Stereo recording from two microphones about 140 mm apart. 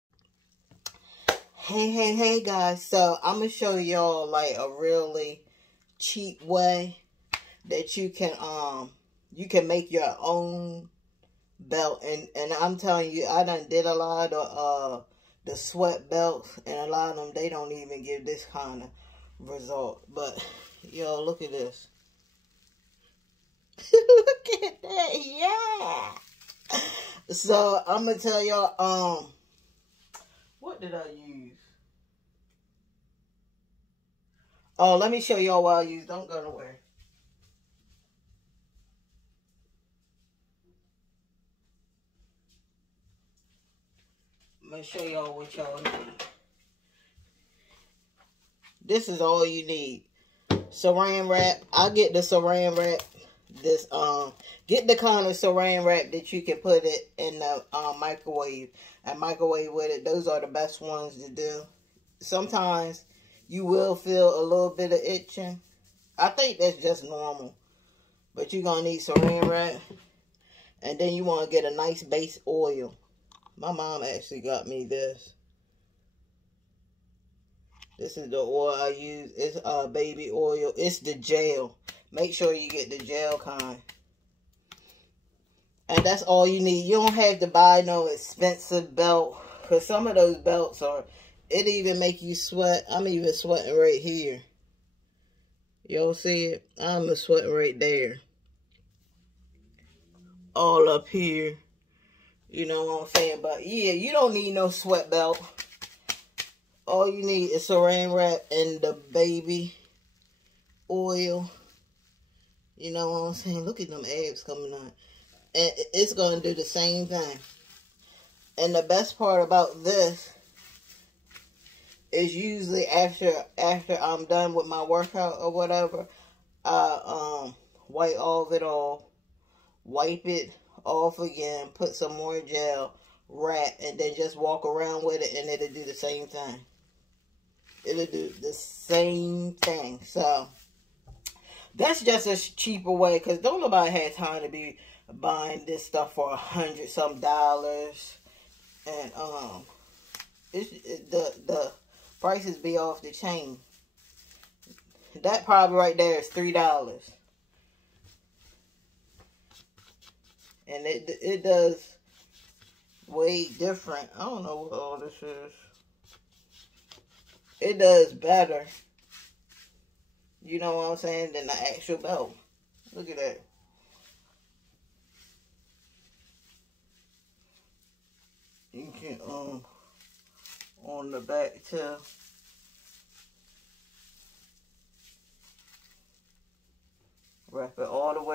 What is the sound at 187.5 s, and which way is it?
Speech, 15° right (ahead or behind).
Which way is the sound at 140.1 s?
20° right (ahead or behind).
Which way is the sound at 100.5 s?
20° right (ahead or behind).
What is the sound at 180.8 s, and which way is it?
Speech, 15° right (ahead or behind).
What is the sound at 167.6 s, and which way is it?
Speech, 15° right (ahead or behind).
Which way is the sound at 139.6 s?
15° right (ahead or behind).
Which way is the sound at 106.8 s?
15° right (ahead or behind).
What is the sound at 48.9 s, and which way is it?
Speech, 25° right (ahead or behind).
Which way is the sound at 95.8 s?
35° right (ahead or behind).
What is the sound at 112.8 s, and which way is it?
Speech, 30° right (ahead or behind).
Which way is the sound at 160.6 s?
15° right (ahead or behind).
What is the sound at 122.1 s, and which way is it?
A man's voice, 20° right (ahead or behind).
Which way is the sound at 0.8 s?
20° right (ahead or behind).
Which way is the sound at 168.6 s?
15° left (ahead or behind).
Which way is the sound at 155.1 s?
15° right (ahead or behind).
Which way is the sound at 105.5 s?
20° left (ahead or behind).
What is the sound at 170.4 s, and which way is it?
Speech, 15° right (ahead or behind).